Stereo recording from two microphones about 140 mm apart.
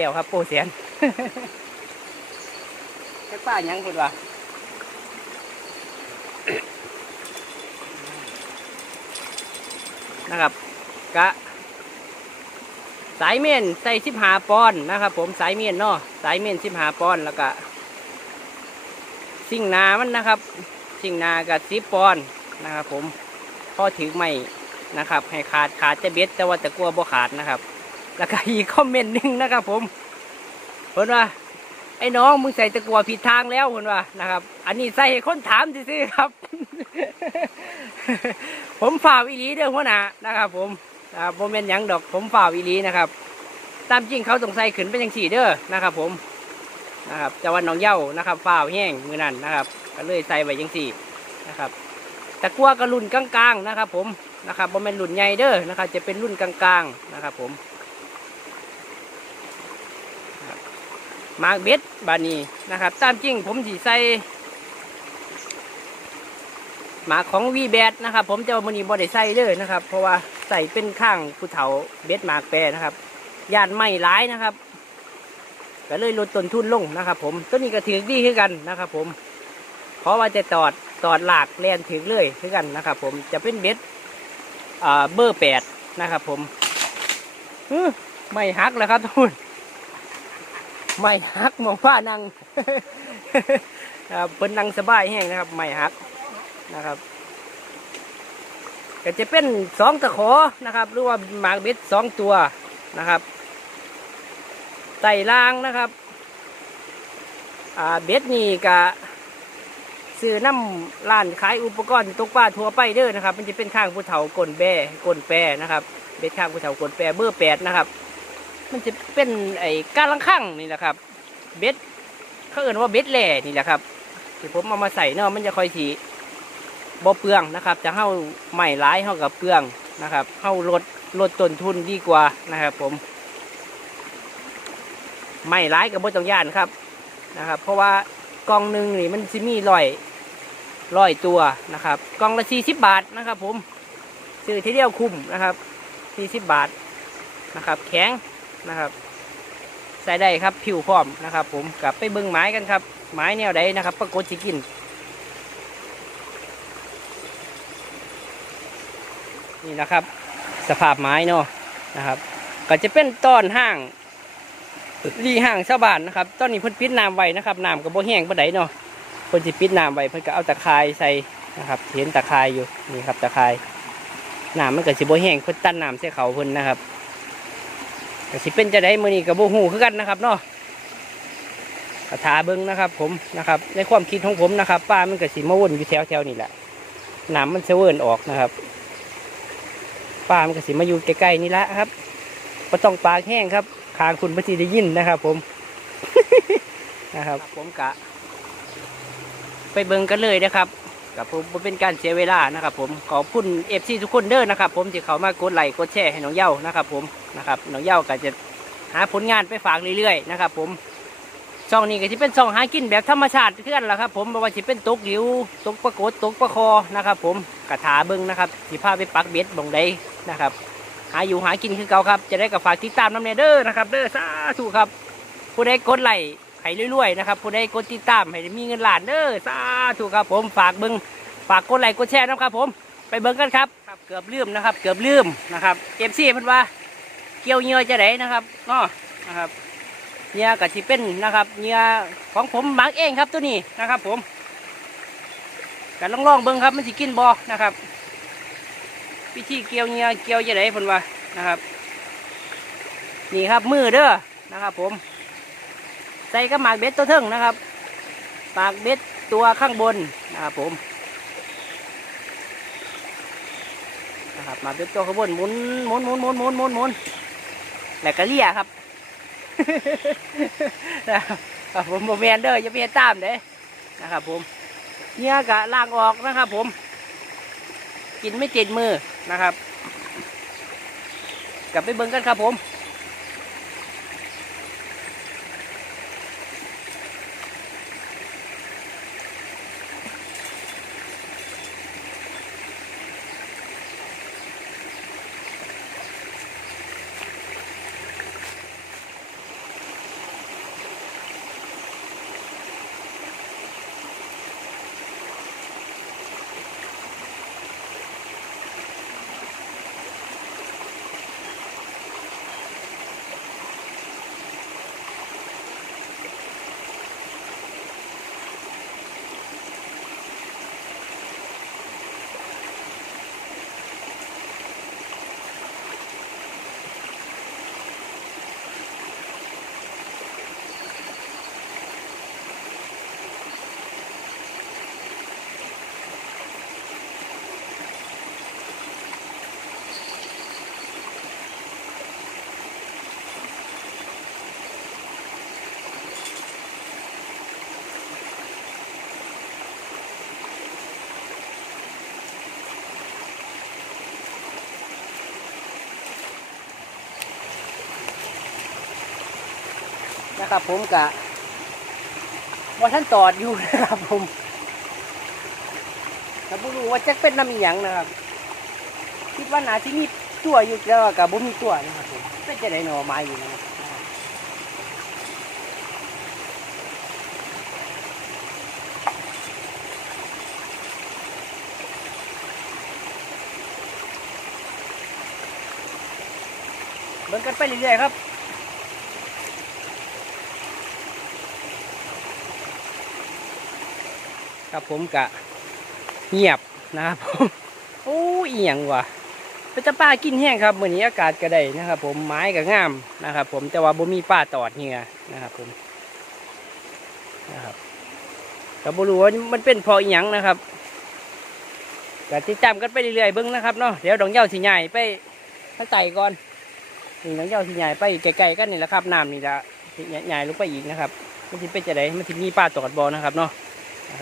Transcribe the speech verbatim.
เดี๋ยวครับปูเสียนแค่ป้ายังคุณวะนะครับกะสายเมียนใส่สิบห้าปอนด์นะครับผมสายเมียนเนาะสายเมียนสิบห้าปอนด์แล้วก็สิ่งนามันนะครับสิ่งนากับสิบปอนด์นะครับผมพอถือไม่นะครับให้ขาดขาดจะเบ็ดแต่ว่าแต่กลัวบ่ขาดนะครับแล้วก็อีกคอมเมนต์หนึ่งนะครับผมเห็นว่าไอ้น้องมึงใส่ตะกั่วผิดทางแล้วเห็นว่านะครับอันนี้ใส่ให้คนถามซื่อๆครับ ผมฝ่าวิลีเด้อหัวหน้านะครับผมโมเมนต์ยังดอกผมฝ่าวิลีนะครับตามจริงเขาต้องใส่ขึ้นเป็นอย่างสี่เด้อนะครับผมนะครับแต่วันน้องเย้านะครับฝ่าแห้งมือนั่นนะครับก็เลยใส่ไว้อย่างสี่นะครับตะกั่วก็รุ่นกลางๆนะครับผมนะครับโมเมนต์รุ่นใหญ่เด้อนะครับจะเป็นรุ่นกลางๆนะครับผมมาร์กเบ็ดบานีนะครับตามจริงผมสีใส่หมากของวีแบดนะครับผมจะมันนี้บอได้ใส่เลยนะครับเพราะว่าใส่เป็นข้างผู้เฒ่าเบ็ดหมากแปรนะครับยานไม่ร้ายนะครับก็เลยลดต้นทุนลงนะครับผมตัวนี้ก็ถือดีขึ้นกันนะครับผมเพราะว่าจะตอดตอดหลากแลนถือเลยขึ้นกันนะครับผมจะเป็นเบ็ดอ่าเบอร์แปดนะครับผมไม่หักแล้วครับทุนไม่หักมองว่านั่งเป็นนั่งสบายแห้งนะครับไม่หักนะครับก็จะเป็นสองตะขอนะครับหรือว่าหมากเบ็ดสองตัวนะครับไต่ล่างนะครับอ่าเบ็ดนี่กับซื้อน้ำร้านขายอุปกรณ์ตกปลาทั่วไปเด้อนะครับมันจะเป็นข้างผู้เฒ่ากลนแบกลนแปรนะครับเบ็ดข้างผู้เฒ่ากลนแปรเบอร์แปดนะครับมันจะเป็นไอ้ก้านลังข้างนี่แหละครับเบ็ดเขาเอ่ยว่าเบ็ดแหล่นี่แหละครับที่ผมเอามาใส่เนาะมันจะค่อยสีบ่เปลืองนะครับจะเข้าใหม่ร้ายเข้ากับเปลืองนะครับเข้าลดลดต้นทุนดีกว่านะครับผมใหม่ร้ายกับบ่ต้องย่านครับนะครับเพราะว่ากล่องหนึ่งนี่มันจะมีร้อยร้อยตัวนะครับกล่องละสี่สิบบาทนะครับผมซื้อทีเดียวคุ้มนะครับสี่สิบบาทนะครับแข็งนะครับใส่ได้ครับผิวพร้อมนะครับผมกลับไปเบิ้งไม้กันครับไม้แนวใดนะครับปรากฏสิกินนี่นะครับสภาพไม้เนาะนะครับก็จะเป็นต้นห้างรีห้างชาวบ้านนะครับต้นนี้เพิ่นปิดน้ำไว้นะครับน้ำกับโบแห้งปานใดเนาะเพิ่นจะปิดน้ำไว้เพิ่นก็เอาตะไคร้ใส่นะครับเห็นตะไคร้อยู่นี่ครับตะไคร้น้ำมันก็จะโบแห้งเพิ่นตั้นน้ำใส่เขาเพิ่นนะครับก็สิเป็นจะได้มือนี้กับโบหูคือกันนะครับเนาะกระถาเบิ้งนะครับผมนะครับในความคิดของผมนะครับป้ามันก็สิมาวนอยู่แถวแถวนี่แหละน้ำมันเสวิร์นออกนะครับป้ามันก็สิมาอยู่ใกล้ๆนี่แหละครับก็ต้องปากแห้งครับคางคุณพระจีได้ยินนะครับผม นะครับผมกะไปเบิ้งกันเลยนะครับกับผมเป็นการเสียเวลานะครับผมขอบคุณเอฟซีทุกคนเด้อนะครับผมที่เขามากดไลค์กดแชร์ให้น้องเย้านะครับผมนะครับน้องเย้าก็จะหาผลงานไปฝากเรื่อยๆนะครับผมช่องนี้ก็จะเป็นช่องหากินแบบธรรมชาติเพื่อนละครับผมไม่ว่าจะเป็นตกหลิวตกปลากดตกปลาคอนะครับผมกระถาเบิ้งนะครับที่พาไปปักเบ็ดบ่งใดนะครับ หาอยู่หากินคือเก่าครับจะได้กับฝากติดตามน้ำเนเด้อนะครับเด้อสาธุครับผู้ใดกดไลค์ให้รวยๆนะครับผู้ใดกดติดตามให้มีเงินล้านเด้อสาธุครับผมฝากเบิ้งฝากกดไลค์กดแชร์นะครับผมไปเบิ้งกันครับเกือบลืมนะครับเกือบลืมนะครับเอฟซีเพิ่นว่าเกี่ยวเนื้อจะไหนนะครับเนาะนะครับเนื้อกับที่เป็นนะครับเนื้อของผมหมักเองครับตัวนี้นะครับผมกันลองลองเบิ้งครับมันสิกินบ่นะครับวิธีเกี่ยวเนื้อเกี่ยวจะไหนเพิ่นว่านะครับนี่ครับมือเด้อนะครับผมใส่กับหมากเบ็ดตัวเทิงนะครับหมากเบ็ดตัวข้างบนนะครับผมนะครับหมากเบ็ดตัวข้างบนหมุนหมุนหมุนหมุนหมุนหมุนหมุนแล้วก็เลี่ยครับนะครับผมโมเมนเดอร์จะเปลี่ยนตามเด้นะครับผมเนื้อกะล่างออกนะครับผมกินไม่ติดมือนะครับกลับไปเบิ่งกันครับผมนะครับผมกะว่าท่านตอดอยู่นะครับผมแต่ไม่รู้ว่าจะเป็นน้ำหยังนะครับคิดว่าหนาที่มีตัวอยู่แล้วกับบุ้มีตัวนะครับผมเป็นจะได้หน่อไม้อยู่นะครับเบิ่งกันไปเรื่อยๆครับครับผมกะเงียบนะครับผมโอ้ยเอียงว่ะเป็นตะปลากินแห้งครับมื้อนี้อากาศก็ได้นะครับผมไม้ก็งามนะครับผมแต่ว่าบ่มีปลาตอดเหงื่อนะครับผมนะครับก็บ่รู้ว่ามันเป็นเพราะอีหยังนะครับก็ติดตามกันไปเรื่อยๆเบิ่งนะครับเนาะเดี๋ยวดอกเหย้าสิใหญ่ไปข้างใต้ก่อนนี่ดอกเหย้าสิใหญ่ไปไกลๆกันนี่แหละครับน้ำนี่ละใหญ่ลงไปอีกนะครับมันสิเป็นจะไดมันสิมีปลาตอดบ่นะครับเนาะ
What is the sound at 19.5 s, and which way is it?
Speech, 10° left (ahead or behind).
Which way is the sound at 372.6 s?
15° left (ahead or behind).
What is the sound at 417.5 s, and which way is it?
Speech, 20° left (ahead or behind).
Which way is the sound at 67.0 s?
10° left (ahead or behind).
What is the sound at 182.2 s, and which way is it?
Speech, centre (ahead or behind).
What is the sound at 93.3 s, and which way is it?
Speech, 15° left (ahead or behind).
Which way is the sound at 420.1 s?
Centre (ahead or behind).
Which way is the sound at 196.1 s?
15° right (ahead or behind).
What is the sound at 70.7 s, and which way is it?
Speech, 15° left (ahead or behind).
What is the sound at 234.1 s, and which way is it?
Speech, 10° right (ahead or behind).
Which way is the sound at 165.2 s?
Centre (ahead or behind).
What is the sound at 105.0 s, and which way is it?
Speech, 10° left (ahead or behind).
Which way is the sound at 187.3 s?
10° right (ahead or behind).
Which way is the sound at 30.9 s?
5° left (ahead or behind).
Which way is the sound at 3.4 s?
10° right (ahead or behind).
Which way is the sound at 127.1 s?
10° left (ahead or behind).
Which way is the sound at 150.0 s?
Centre (ahead or behind).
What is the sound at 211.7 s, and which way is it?
Speech, 5° left (ahead or behind).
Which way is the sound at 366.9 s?
20° left (ahead or behind).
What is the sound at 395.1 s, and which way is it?
Speech, centre (ahead or behind).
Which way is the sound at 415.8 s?
35° left (ahead or behind).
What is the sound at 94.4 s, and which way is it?
Speech, 15° left (ahead or behind).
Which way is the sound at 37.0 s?
Centre (ahead or behind).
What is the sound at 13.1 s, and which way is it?
Speech, 5° left (ahead or behind).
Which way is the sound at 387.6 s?
15° left (ahead or behind).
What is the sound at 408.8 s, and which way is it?
Speech, 10° left (ahead or behind).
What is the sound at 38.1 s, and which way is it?
Speech, 10° left (ahead or behind).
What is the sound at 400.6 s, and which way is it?
Speech, 5° left (ahead or behind).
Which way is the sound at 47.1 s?
5° left (ahead or behind).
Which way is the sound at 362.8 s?
15° left (ahead or behind).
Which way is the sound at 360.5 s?
25° left (ahead or behind).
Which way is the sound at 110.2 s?
20° left (ahead or behind).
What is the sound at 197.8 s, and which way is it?
Speech, 5° left (ahead or behind).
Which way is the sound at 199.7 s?
5° left (ahead or behind).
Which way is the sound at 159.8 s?
Centre (ahead or behind).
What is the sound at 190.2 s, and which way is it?
Speech, 10° right (ahead or behind).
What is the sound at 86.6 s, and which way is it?
Typewriter, 40° right (ahead or behind).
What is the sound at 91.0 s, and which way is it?
Speech, 25° left (ahead or behind).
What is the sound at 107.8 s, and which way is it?
Speech, 15° left (ahead or behind).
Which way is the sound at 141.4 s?
10° left (ahead or behind).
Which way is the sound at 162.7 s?
5° right (ahead or behind).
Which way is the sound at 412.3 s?
Centre (ahead or behind).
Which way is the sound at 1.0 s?
Centre (ahead or behind).